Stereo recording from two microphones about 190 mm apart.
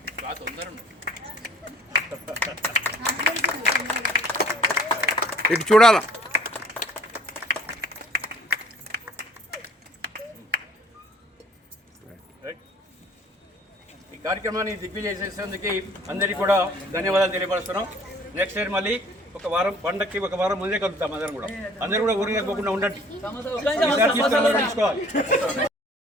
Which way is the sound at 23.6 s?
5° left (ahead or behind).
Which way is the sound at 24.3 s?
15° right (ahead or behind).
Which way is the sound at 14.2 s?
15° right (ahead or behind).